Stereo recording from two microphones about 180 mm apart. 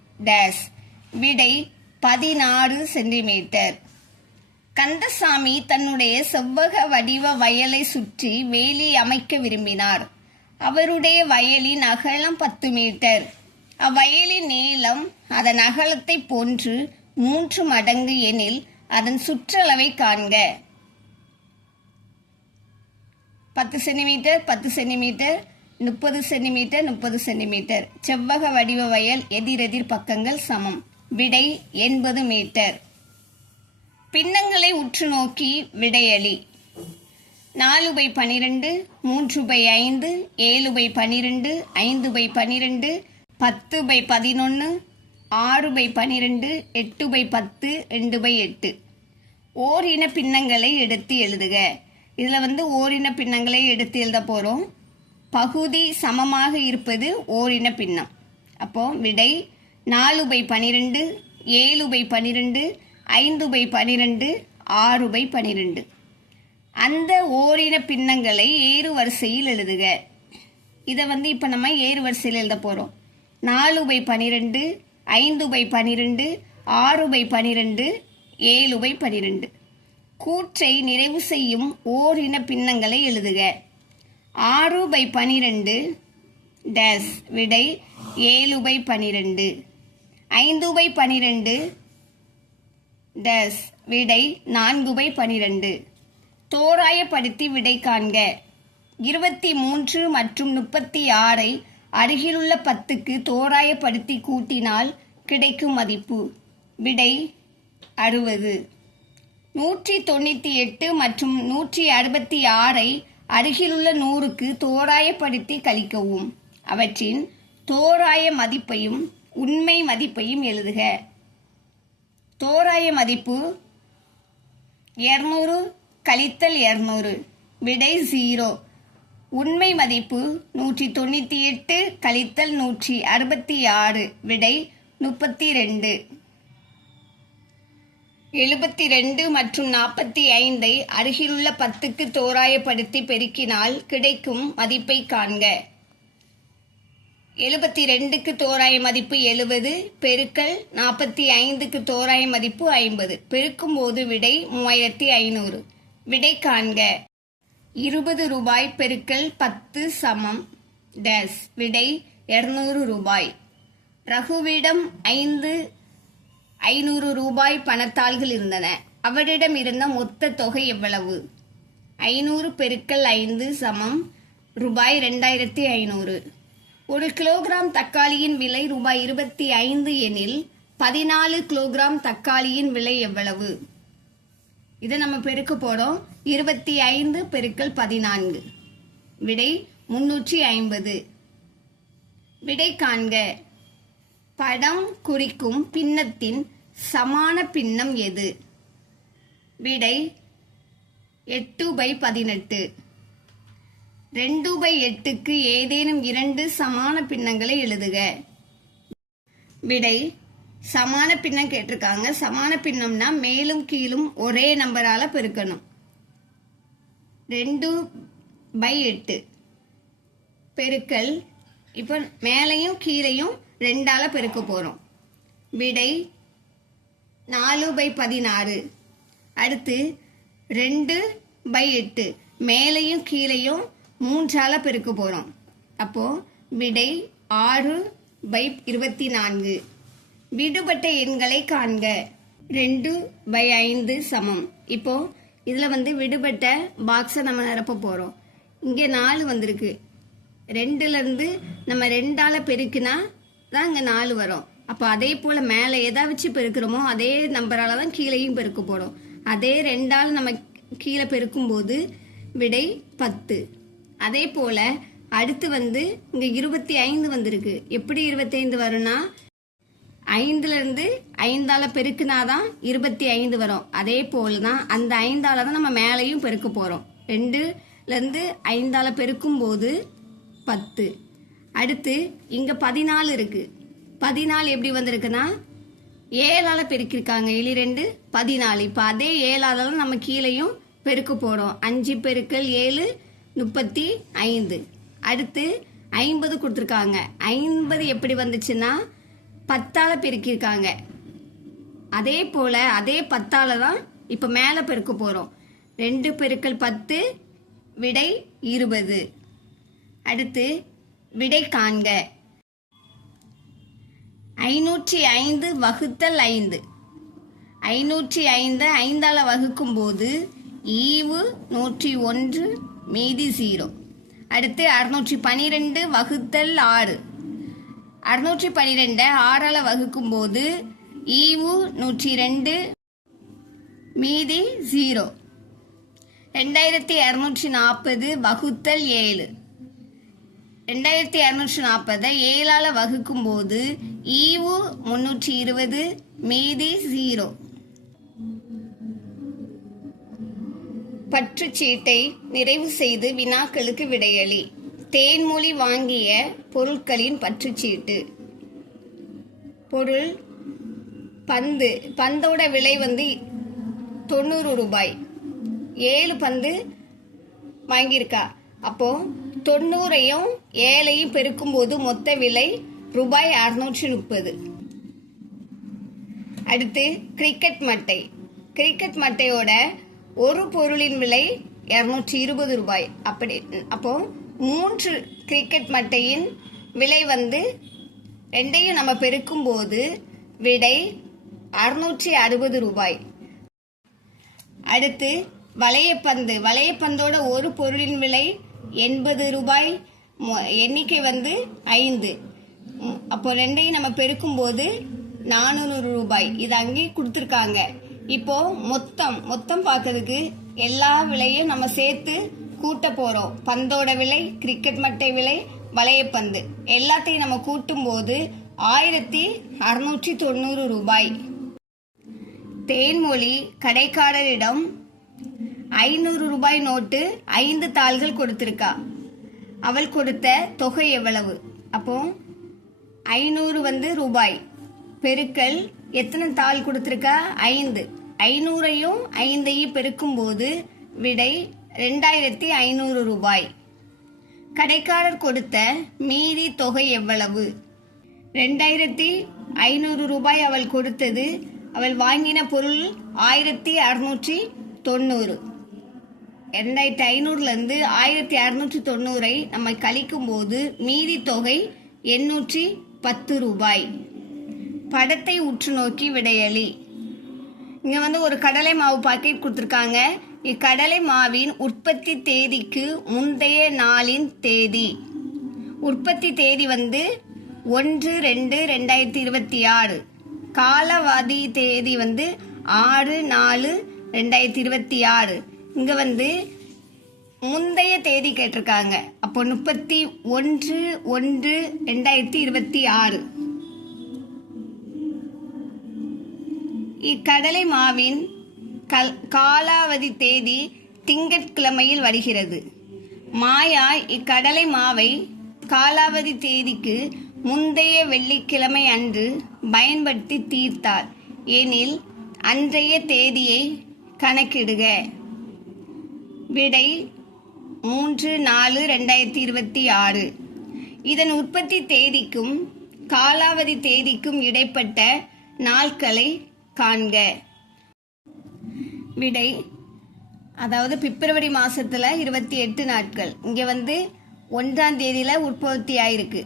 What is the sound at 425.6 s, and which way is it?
A woman's voice, 50° left (ahead or behind).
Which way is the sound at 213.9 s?
50° right (ahead or behind).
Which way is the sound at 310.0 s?
60° left (ahead or behind).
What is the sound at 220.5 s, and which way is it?
Speech, 50° right (ahead or behind).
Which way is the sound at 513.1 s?
60° left (ahead or behind).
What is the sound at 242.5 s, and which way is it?
A woman's voice, 50° left (ahead or behind).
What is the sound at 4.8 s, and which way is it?
A woman's voice, 55° left (ahead or behind).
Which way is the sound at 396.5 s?
40° right (ahead or behind).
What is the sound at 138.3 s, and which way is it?
A woman's voice, 55° left (ahead or behind).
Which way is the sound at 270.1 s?
50° left (ahead or behind).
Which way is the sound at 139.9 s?
55° left (ahead or behind).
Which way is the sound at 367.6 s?
50° left (ahead or behind).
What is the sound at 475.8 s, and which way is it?
A woman's voice, 65° left (ahead or behind).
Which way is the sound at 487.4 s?
65° left (ahead or behind).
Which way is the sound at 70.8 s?
60° left (ahead or behind).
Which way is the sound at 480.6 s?
65° left (ahead or behind).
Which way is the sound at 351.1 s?
50° left (ahead or behind).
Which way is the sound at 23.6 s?
55° left (ahead or behind).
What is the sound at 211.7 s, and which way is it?
Speech, 50° right (ahead or behind).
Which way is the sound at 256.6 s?
55° left (ahead or behind).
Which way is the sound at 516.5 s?
55° left (ahead or behind).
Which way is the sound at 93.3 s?
55° left (ahead or behind).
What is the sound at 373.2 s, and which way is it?
A woman's voice, 50° left (ahead or behind).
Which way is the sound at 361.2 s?
55° left (ahead or behind).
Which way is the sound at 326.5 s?
60° left (ahead or behind).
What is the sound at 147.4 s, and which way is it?
A woman's voice, 55° left (ahead or behind).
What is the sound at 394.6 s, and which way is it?
A woman's voice, 40° right (ahead or behind).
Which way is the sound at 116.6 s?
60° left (ahead or behind).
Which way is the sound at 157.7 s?
55° right (ahead or behind).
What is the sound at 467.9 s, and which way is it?
A woman's voice, 60° left (ahead or behind).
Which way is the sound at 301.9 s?
55° left (ahead or behind).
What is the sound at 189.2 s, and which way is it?
A woman's voice, 45° right (ahead or behind).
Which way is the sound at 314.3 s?
60° left (ahead or behind).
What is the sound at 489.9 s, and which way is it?
A woman's voice, 60° left (ahead or behind).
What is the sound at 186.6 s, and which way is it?
A woman's voice, 45° right (ahead or behind).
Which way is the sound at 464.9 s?
60° left (ahead or behind).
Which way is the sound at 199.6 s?
45° right (ahead or behind).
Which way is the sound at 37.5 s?
60° left (ahead or behind).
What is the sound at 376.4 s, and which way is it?
A woman's voice, 50° left (ahead or behind).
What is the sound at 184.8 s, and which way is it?
A woman's voice, 45° right (ahead or behind).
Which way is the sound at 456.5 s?
55° left (ahead or behind).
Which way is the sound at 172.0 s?
50° right (ahead or behind).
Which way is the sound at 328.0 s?
60° left (ahead or behind).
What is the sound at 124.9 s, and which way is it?
A woman's voice, 60° left (ahead or behind).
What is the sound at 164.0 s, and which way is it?
A woman's voice, 60° right (ahead or behind).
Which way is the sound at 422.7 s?
50° left (ahead or behind).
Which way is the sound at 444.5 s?
50° left (ahead or behind).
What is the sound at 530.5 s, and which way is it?
A woman's voice, 50° left (ahead or behind).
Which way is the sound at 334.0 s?
55° left (ahead or behind).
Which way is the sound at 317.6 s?
60° left (ahead or behind).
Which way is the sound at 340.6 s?
55° left (ahead or behind).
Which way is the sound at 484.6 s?
60° left (ahead or behind).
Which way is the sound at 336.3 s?
50° left (ahead or behind).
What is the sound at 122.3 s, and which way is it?
A woman's voice, 65° left (ahead or behind).